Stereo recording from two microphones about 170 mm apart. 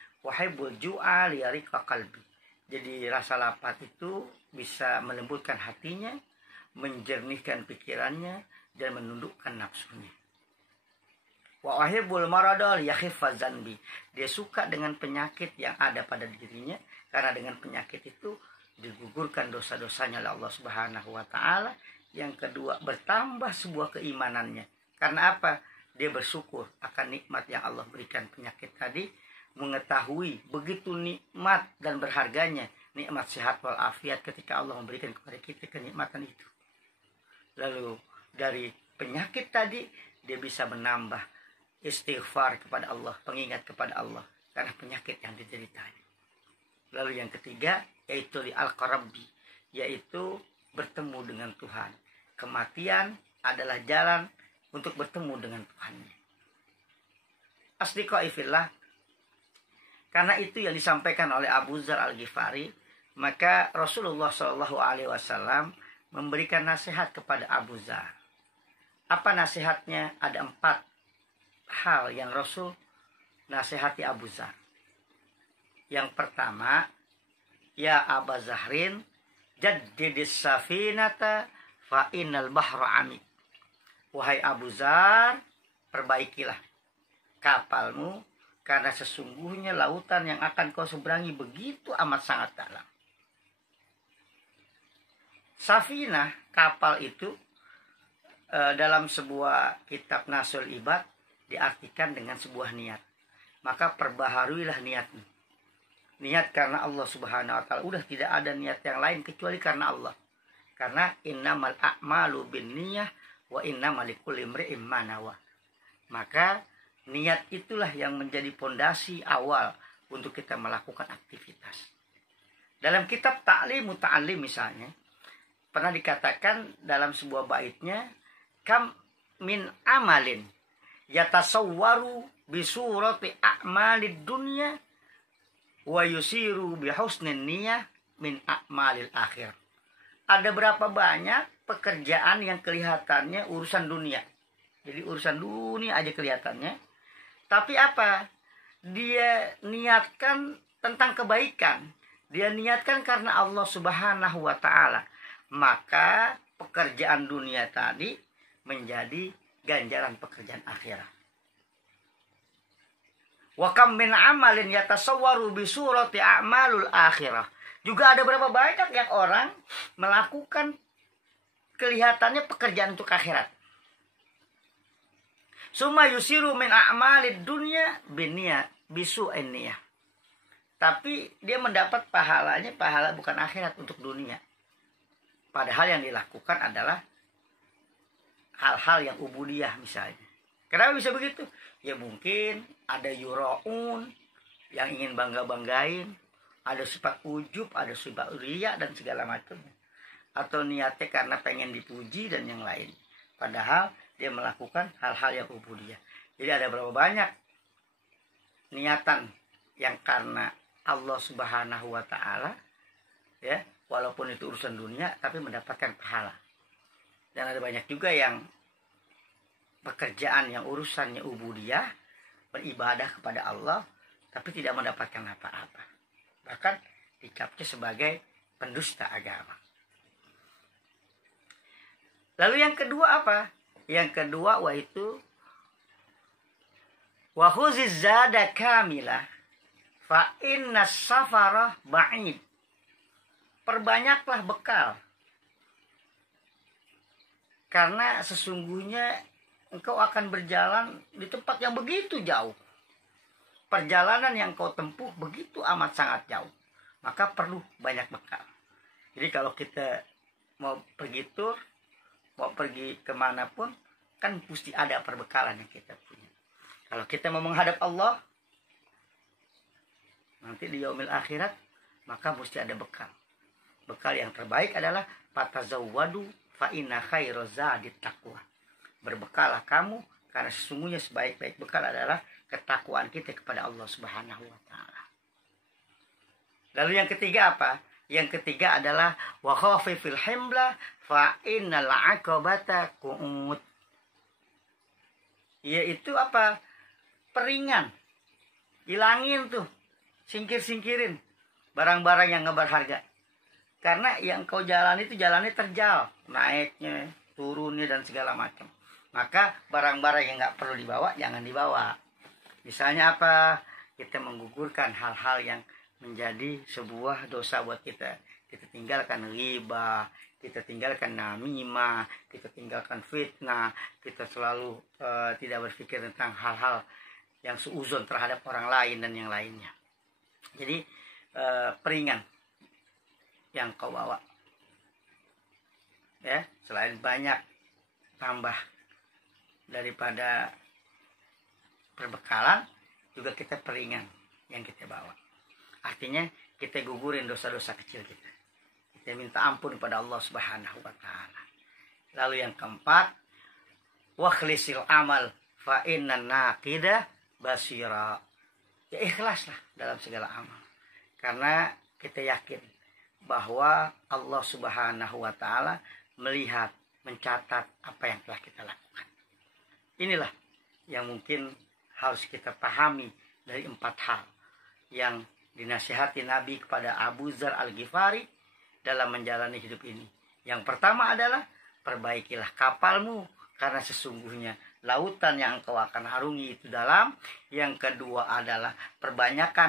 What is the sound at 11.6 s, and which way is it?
A man's voice, 10° left (ahead or behind).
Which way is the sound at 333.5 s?
10° left (ahead or behind).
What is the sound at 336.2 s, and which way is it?
Speech, 10° left (ahead or behind).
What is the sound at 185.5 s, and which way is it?
A man's voice, 10° left (ahead or behind).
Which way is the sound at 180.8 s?
10° left (ahead or behind).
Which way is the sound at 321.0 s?
10° left (ahead or behind).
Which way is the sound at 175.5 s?
10° left (ahead or behind).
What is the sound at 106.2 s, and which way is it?
Speech, 10° left (ahead or behind).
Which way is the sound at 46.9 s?
10° left (ahead or behind).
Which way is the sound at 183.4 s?
10° left (ahead or behind).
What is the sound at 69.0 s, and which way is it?
Speech, 10° left (ahead or behind).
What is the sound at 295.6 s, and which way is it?
Speech, 10° left (ahead or behind).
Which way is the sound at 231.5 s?
10° left (ahead or behind).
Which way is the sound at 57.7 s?
10° left (ahead or behind).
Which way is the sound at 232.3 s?
10° left (ahead or behind).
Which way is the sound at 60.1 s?
15° left (ahead or behind).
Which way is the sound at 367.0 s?
10° left (ahead or behind).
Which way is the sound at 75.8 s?
10° left (ahead or behind).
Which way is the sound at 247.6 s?
10° left (ahead or behind).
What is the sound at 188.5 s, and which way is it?
A man's voice, 10° left (ahead or behind).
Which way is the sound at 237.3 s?
10° left (ahead or behind).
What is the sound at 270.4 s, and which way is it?
Speech, 10° left (ahead or behind).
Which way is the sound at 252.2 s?
10° left (ahead or behind).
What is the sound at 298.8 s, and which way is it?
Speech, 10° left (ahead or behind).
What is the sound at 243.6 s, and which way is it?
Speech, 10° left (ahead or behind).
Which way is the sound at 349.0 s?
10° left (ahead or behind).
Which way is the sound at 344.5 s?
10° left (ahead or behind).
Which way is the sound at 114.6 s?
15° left (ahead or behind).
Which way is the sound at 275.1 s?
10° left (ahead or behind).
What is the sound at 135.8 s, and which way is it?
Speech, 10° left (ahead or behind).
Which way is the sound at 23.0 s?
10° left (ahead or behind).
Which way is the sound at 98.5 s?
10° left (ahead or behind).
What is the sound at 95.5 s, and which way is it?
Speech, 10° left (ahead or behind).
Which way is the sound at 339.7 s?
10° left (ahead or behind).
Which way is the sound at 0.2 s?
10° left (ahead or behind).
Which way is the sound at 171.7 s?
10° left (ahead or behind).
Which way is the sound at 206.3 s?
10° left (ahead or behind).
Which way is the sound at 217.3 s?
10° left (ahead or behind).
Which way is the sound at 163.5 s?
10° left (ahead or behind).